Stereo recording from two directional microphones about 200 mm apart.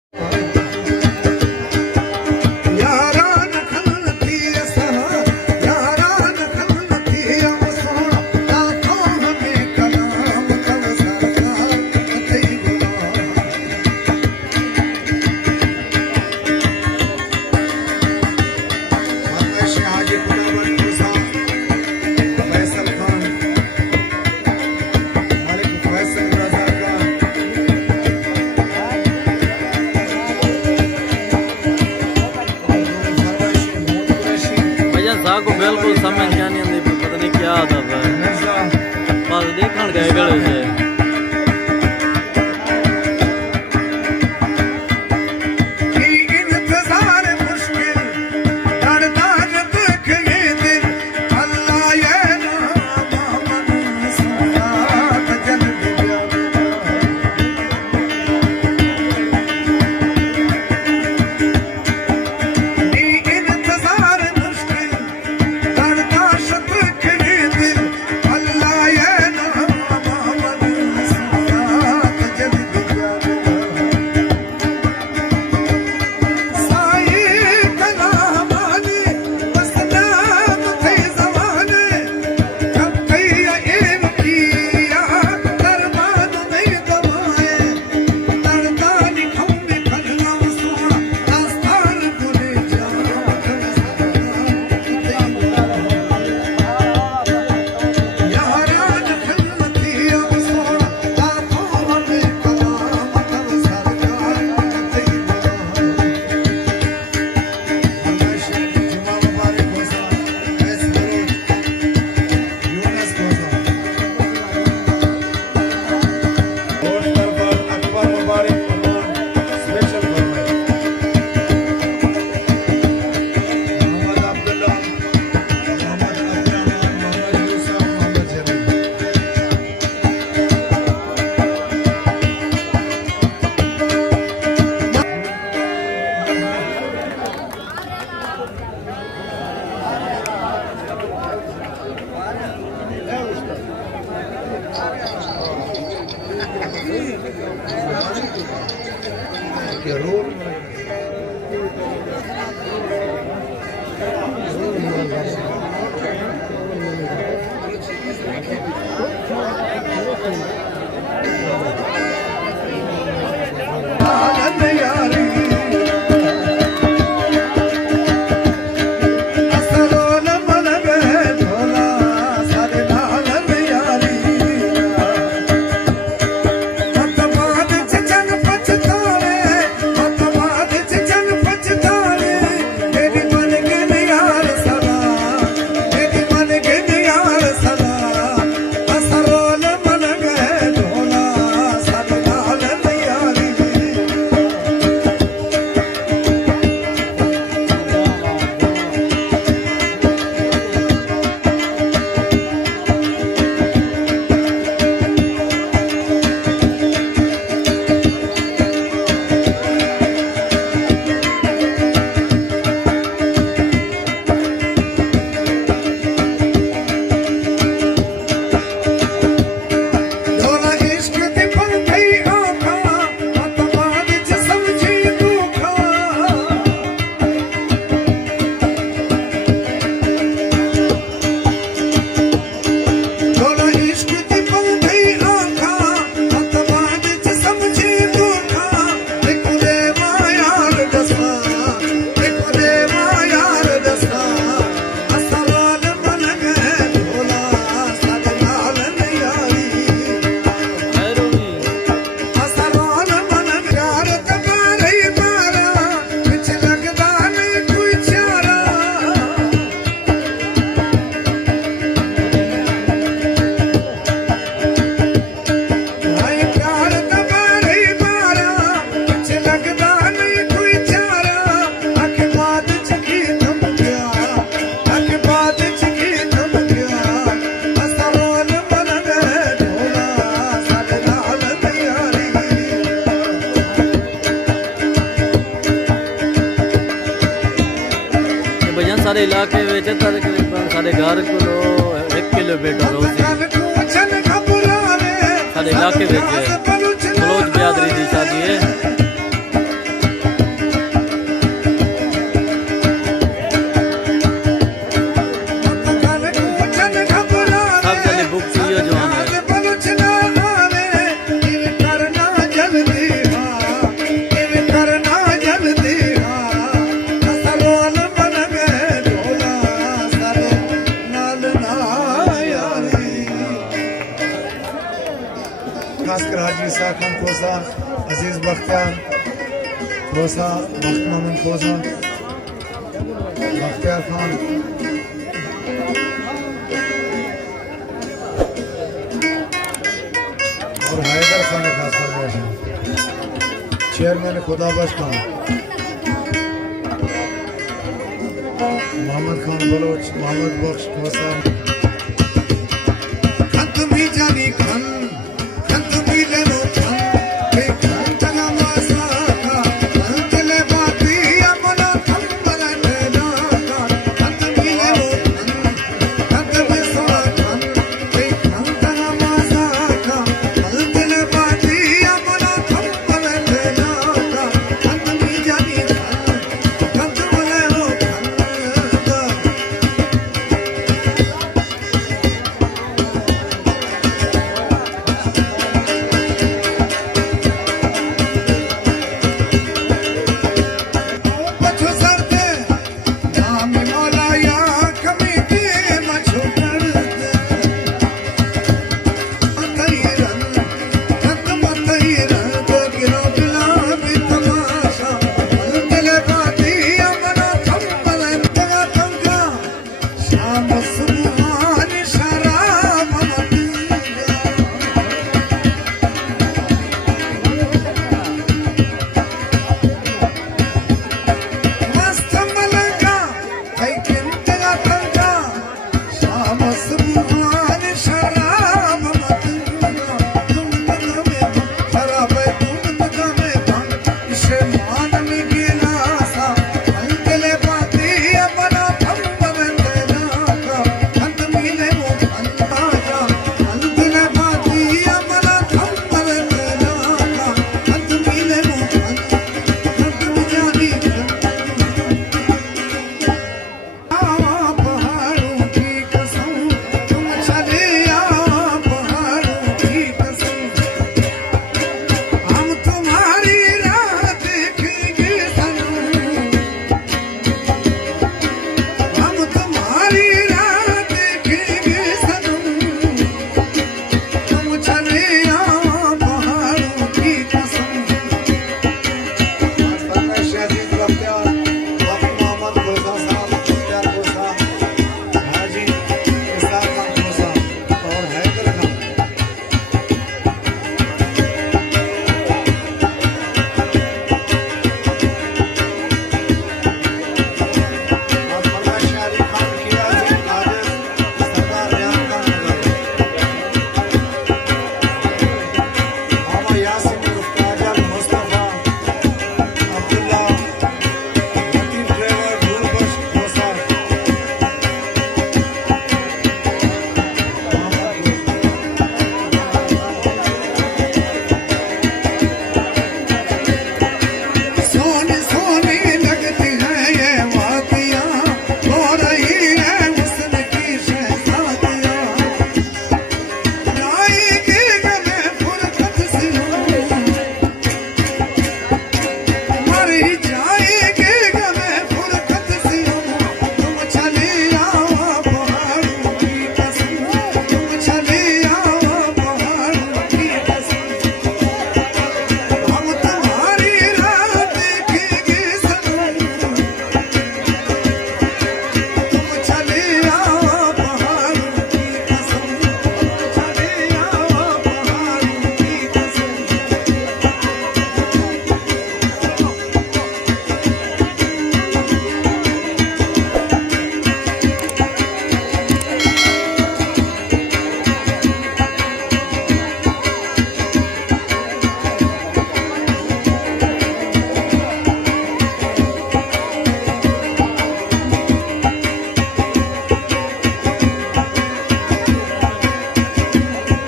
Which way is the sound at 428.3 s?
45° right (ahead or behind).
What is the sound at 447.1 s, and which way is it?
Music, 40° right (ahead or behind).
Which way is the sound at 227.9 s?
40° right (ahead or behind).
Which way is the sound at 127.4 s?
55° right (ahead or behind).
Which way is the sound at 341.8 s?
40° right (ahead or behind).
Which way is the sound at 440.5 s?
45° right (ahead or behind).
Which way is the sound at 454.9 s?
40° right (ahead or behind).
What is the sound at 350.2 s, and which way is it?
Speech, 40° right (ahead or behind).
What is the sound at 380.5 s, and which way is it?
Music, 40° right (ahead or behind).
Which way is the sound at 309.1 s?
40° right (ahead or behind).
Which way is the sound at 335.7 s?
40° right (ahead or behind).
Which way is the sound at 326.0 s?
40° right (ahead or behind).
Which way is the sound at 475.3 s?
45° right (ahead or behind).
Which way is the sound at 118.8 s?
40° right (ahead or behind).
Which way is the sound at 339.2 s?
40° right (ahead or behind).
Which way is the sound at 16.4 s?
35° right (ahead or behind).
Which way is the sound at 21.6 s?
60° right (ahead or behind).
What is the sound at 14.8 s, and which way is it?
Music, 50° right (ahead or behind).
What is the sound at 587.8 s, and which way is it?
Music, 40° right (ahead or behind).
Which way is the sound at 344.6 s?
40° right (ahead or behind).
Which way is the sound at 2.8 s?
40° right (ahead or behind).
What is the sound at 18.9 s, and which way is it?
Music, 25° right (ahead or behind).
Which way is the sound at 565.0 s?
35° right (ahead or behind).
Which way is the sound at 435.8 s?
50° right (ahead or behind).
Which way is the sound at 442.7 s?
40° right (ahead or behind).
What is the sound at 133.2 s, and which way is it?
Music, 45° right (ahead or behind).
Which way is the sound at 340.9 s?
Centre (ahead or behind).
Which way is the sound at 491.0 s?
40° right (ahead or behind).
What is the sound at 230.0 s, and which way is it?
Music, 40° right (ahead or behind).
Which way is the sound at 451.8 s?
40° right (ahead or behind).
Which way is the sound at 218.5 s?
35° right (ahead or behind).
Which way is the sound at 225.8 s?
35° right (ahead or behind).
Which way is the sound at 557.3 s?
40° right (ahead or behind).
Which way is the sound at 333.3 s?
40° right (ahead or behind).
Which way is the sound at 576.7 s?
50° right (ahead or behind).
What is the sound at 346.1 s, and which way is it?
Music, 40° right (ahead or behind).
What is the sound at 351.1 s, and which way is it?
Music, 40° right (ahead or behind).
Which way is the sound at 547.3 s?
40° right (ahead or behind).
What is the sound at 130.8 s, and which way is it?
Music, 10° right (ahead or behind).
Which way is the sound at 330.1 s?
40° right (ahead or behind).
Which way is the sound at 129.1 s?
45° right (ahead or behind).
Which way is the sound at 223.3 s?
40° right (ahead or behind).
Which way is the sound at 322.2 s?
Centre (ahead or behind).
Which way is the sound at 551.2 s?
35° right (ahead or behind).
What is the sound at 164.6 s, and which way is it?
Music, 5° left (ahead or behind).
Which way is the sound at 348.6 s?
40° right (ahead or behind).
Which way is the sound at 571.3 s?
40° right (ahead or behind).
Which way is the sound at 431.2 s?
40° right (ahead or behind).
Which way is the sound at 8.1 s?
55° right (ahead or behind).